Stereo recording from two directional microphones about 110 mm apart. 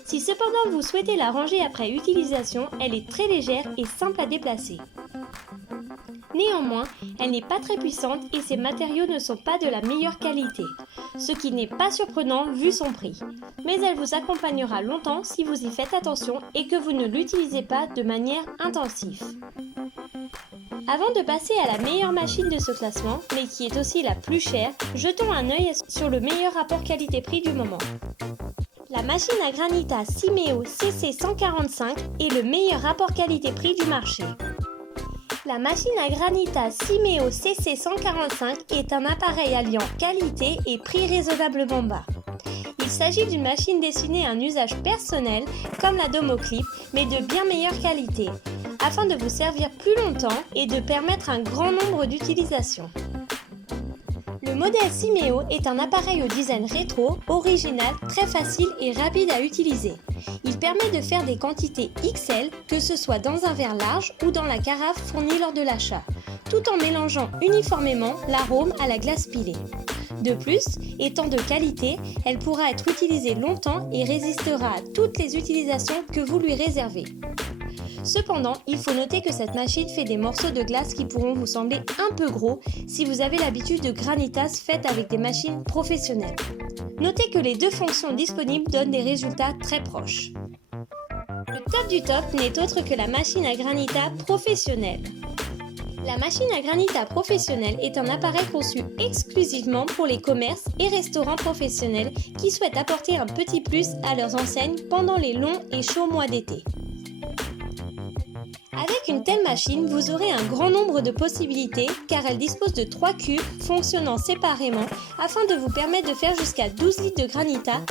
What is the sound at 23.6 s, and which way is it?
A woman's voice, 40° right (ahead or behind).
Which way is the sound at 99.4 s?
40° right (ahead or behind).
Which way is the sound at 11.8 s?
35° right (ahead or behind).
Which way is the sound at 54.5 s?
30° right (ahead or behind).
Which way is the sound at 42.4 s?
Centre (ahead or behind).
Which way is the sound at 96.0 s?
50° right (ahead or behind).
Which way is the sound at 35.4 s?
30° right (ahead or behind).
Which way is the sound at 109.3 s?
45° right (ahead or behind).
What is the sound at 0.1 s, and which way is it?
A woman's voice, 35° right (ahead or behind).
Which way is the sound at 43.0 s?
25° right (ahead or behind).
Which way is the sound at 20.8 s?
40° right (ahead or behind).